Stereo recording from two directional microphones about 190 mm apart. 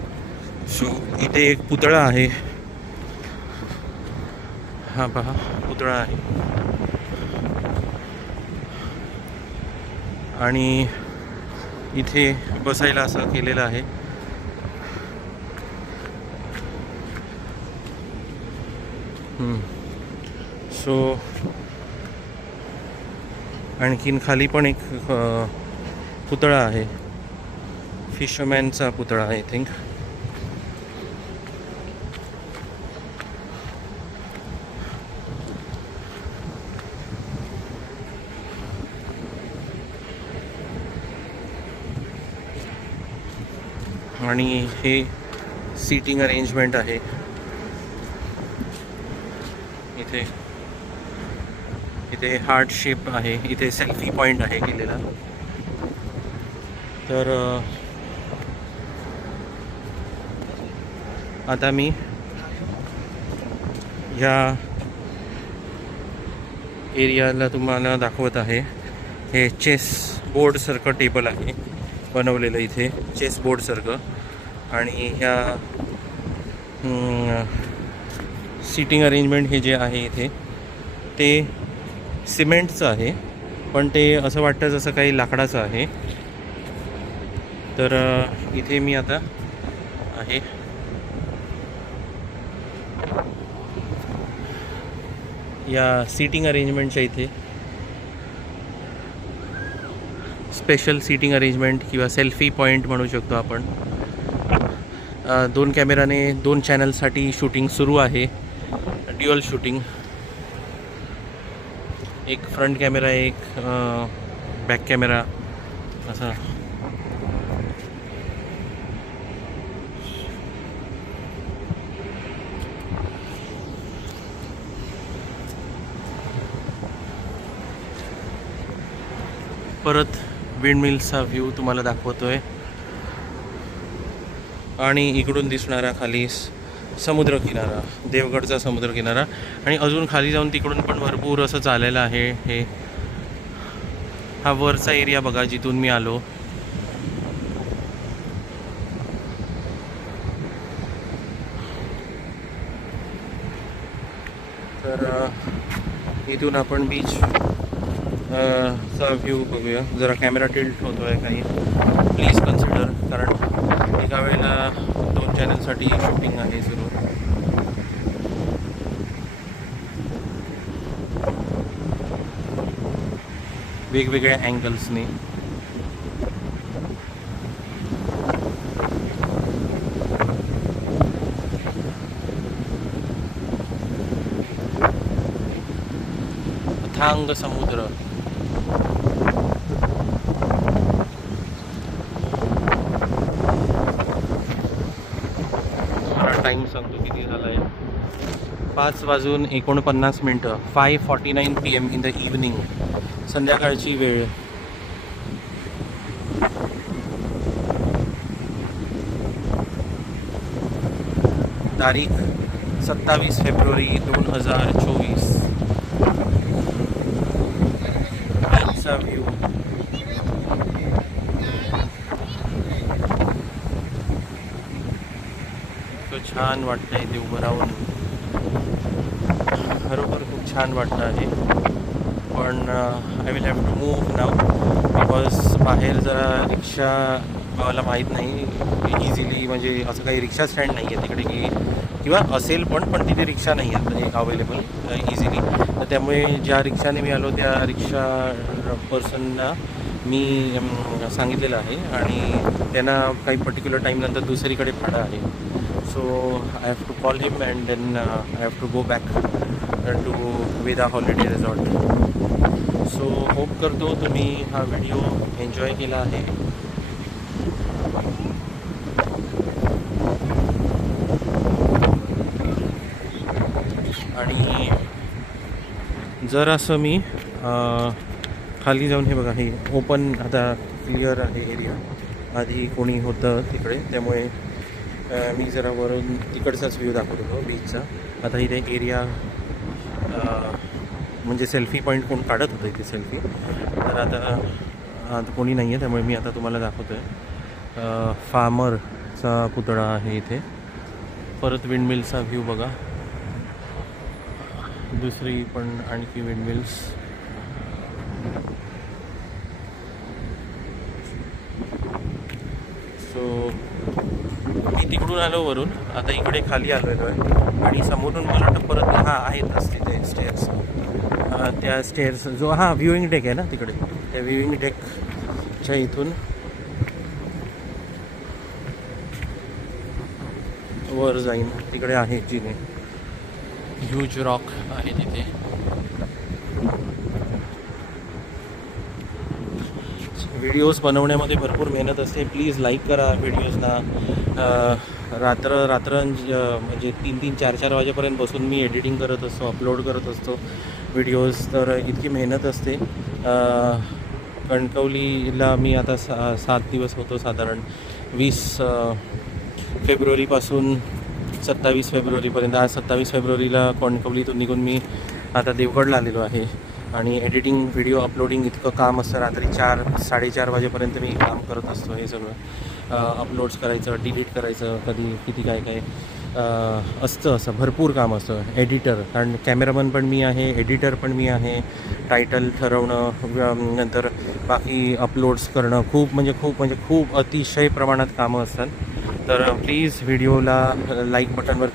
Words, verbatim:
So इथे एक पुतळा आहे, हा पहा पुतळा आहे. आणि इथे बसायला असं केलेलं आहे. सो आणखीन खाली पण एक पुतळा आहे, फिशरमॅनचा पुतळा आय थिंक. आणि हे सीटिंग अरेंजमेंट आहे इथे. इथे हार्ट शेप आहे, इथे सेल्फी पॉईंट आहे केलेला. तर आता मी ह्या एरियाला तुम्हाला दाखवत आहे. हे चेस बोर्डसारखं टेबल आहे बनवलेलं इथे, चेस बोर्डसारखं. आणि ह्या सीटिंग अरेंजमेंट हे जे आहे इथे ते सिमेंटचं आहे, पण ते असं वाटतं जसं काही लाकडाचं आहे. तर इथे मी आता आहे. या सीटिंग अरेंजमेंटच्या इथे स्पेशल सीटिंग अरेंजमेंट किंवा सेल्फी पॉईंट म्हणू शकतो आपण. दोन कॅमेराने दोन चॅनलसाठी शूटिंग सुरू आहे, ड्युअल शूटिंग. एक फ्रंट कॅमेरा, एक बॅक कॅमेरा असा. परत विंडमिल्सचा व्ह्यू तुम्हाला दाखवतोय. आणि इकडून दिसणारा खाली समुद्र किनारा, देवगडचा समुद्र किनारा. आणि अजून खाली जाऊन तिकडून पण भरपूर असं चाललेलं आहे. हे हा वरचा एरिया बघा जिथून मी आलो. तर इथून आपण बीच चा व्ह्यू बघूया. जरा कॅमेरा टिल्ट होतो आहे काही, प्लीज कन्सिडर, कारण एका वेळेला दोन चॅनलसाठी शूटिंग आहे सुरू. वेगवेगळ्या अँगल्सने. अथांग समुद्र. टाईम सांगतो किती झाला आहे. पाच वाजून एकोणपन्नास मिनटं, five forty nine P M in the evening, संध्याकाळची वेळ. तारीख सत्तावीस फेब्रुवारी दोन हजार चोवीस. आजचा व्ह्यू इतकं छान वाटतंय ते उभं राहून. खरोखर खूप छान वाटतं आहे. पण I will have to move now because बाहेर जरा रिक्षा मला माहीत नाही इझिली, म्हणजे असं काही रिक्षा स्टँड नाही आहे तिकडे की, किंवा असेल पण पण तिथे रिक्षा नाही आहे एक अवेलेबल इझिली. तर त्यामुळे ज्या रिक्षाने मी आलो त्या रिक्षा पर्सनना मी सांगितलेलं आहे आणि त्यांना काही पर्टिक्युलर टाईमनंतर दुसरीकडे भाडं आहे. So I have to call him and then I have to go back to Veda holiday resort. So hope करतो तुम्ही हा व्हिडिओ एन्जॉय केला आहे. आणि जर असं मी खाली जाऊन हे बघा हे ओपन आता क्लिअर आहे एरिया. आधी कोणी होतं तिकडे त्यामुळे मी जरा वरून तिकडचाच व्ह्यू दाखवत होतो बीचचा. आता इथे एरिया म्हणजे सेल्फी पॉईंट कोण काढत होतं इथे सेल्फी, तर आता आता कोणी नाही आहे त्यामुळे मी आता तुम्हाला दाखवतो आहे. फार्मरचा पुतळा आहे इथे. परत विंडमिलचा व्ह्यू बघा, दुसरी पण आणखी विंडमिल्स. सो मी तिकडून आलो वरून, आता इकडे खाली आलेलो आहे आणि समोरून मला वाटतं परत हा आहेतच तिथे स्टेअर्स. त्या स्टेअर्स जो हा व्ह्यूइंग डेक आहे ना तिकडे, त्या व्ह्यूइंग डेकच्या इथून वर जाईन. तिकडे आहे जिने ह्यूज रॉक आहे तिथे. व्हिडिओज बनवण्यामध्ये भरपूर मेहनत असते. प्लीज लाईक करा व्हिडिओजना. रात्र रात्र म्हणजे तीन तीन चार चार वाजेपर्यंत बसून मी एडिटिंग करत असतो, अपलोड करत असतो व्हिडिओज. तर इतकी मेहनत असते. कणकवलीला मी आता सा सात दिवस होतो साधारण. वीस फेब्रुवारीपासून सत्तावीस फेब्रुवारीपर्यंत. आज सत्तावीस फेब्रुवारीला कणकवलीतून निघून मी आता देवगडला आलेलो आहे. आणि एडिटिंग व्हिडिओ अपलोडिंग इतकं काम असतं. रात्री चार साडेचार वाजेपर्यंत मी काम करत असतो. हे सगळं अपलोड्स करायचं, डिलीट करायचं, कधी किती काय काय असतं. असं भरपूर काम असतं. एडिटर, कारण कॅमेरामन पण मी आहे, एडिटर पण मी आहे. टायटल ठरवणं, नंतर बाकी अपलोड्स करणं, खूप म्हणजे खूप म्हणजे खूप अतिशय प्रमाणात कामं असतात. तर प्लीज व्हिडिओला लाईक बटनवर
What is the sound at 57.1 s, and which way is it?
Speech, 25° left (ahead or behind).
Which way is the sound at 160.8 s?
Centre (ahead or behind).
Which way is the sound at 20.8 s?
20° left (ahead or behind).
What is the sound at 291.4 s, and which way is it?
Speech, 15° left (ahead or behind).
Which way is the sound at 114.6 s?
15° left (ahead or behind).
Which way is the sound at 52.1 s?
15° left (ahead or behind).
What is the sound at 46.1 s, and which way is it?
Speech, 20° left (ahead or behind).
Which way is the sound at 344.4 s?
25° left (ahead or behind).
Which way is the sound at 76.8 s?
15° left (ahead or behind).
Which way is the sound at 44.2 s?
10° left (ahead or behind).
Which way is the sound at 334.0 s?
5° right (ahead or behind).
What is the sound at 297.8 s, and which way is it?
Speech, 5° left (ahead or behind).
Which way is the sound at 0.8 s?
15° left (ahead or behind).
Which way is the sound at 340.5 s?
20° left (ahead or behind).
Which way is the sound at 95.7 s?
35° left (ahead or behind).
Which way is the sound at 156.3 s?
20° left (ahead or behind).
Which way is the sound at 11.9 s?
20° left (ahead or behind).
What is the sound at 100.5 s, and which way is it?
Speech, 15° left (ahead or behind).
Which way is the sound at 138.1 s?
15° left (ahead or behind).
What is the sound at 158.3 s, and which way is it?
Speech, 20° left (ahead or behind).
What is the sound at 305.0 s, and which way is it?
Speech, 15° left (ahead or behind).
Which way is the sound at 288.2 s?
10° left (ahead or behind).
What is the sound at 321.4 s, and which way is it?
Speech, 10° left (ahead or behind).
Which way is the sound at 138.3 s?
10° left (ahead or behind).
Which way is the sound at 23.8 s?
15° left (ahead or behind).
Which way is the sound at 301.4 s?
10° left (ahead or behind).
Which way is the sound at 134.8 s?
5° left (ahead or behind).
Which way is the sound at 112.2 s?
30° left (ahead or behind).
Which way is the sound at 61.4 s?
20° left (ahead or behind).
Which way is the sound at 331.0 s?
25° left (ahead or behind).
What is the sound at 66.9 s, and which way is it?
Speech, 25° left (ahead or behind).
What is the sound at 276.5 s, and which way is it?
Speech, 5° left (ahead or behind).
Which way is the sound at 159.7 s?
20° left (ahead or behind).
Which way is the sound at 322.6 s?
15° left (ahead or behind).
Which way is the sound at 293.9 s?
10° left (ahead or behind).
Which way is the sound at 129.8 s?
10° left (ahead or behind).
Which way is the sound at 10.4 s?
15° left (ahead or behind).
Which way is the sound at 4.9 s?
10° left (ahead or behind).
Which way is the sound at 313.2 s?
20° left (ahead or behind).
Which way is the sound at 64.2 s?
10° left (ahead or behind).